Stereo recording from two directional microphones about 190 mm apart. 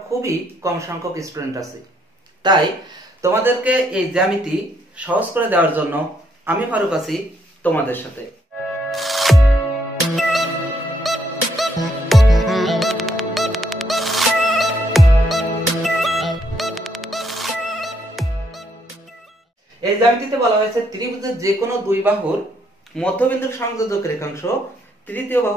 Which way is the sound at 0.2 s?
15° right (ahead or behind).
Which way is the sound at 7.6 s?
10° left (ahead or behind).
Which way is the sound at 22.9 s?
5° left (ahead or behind).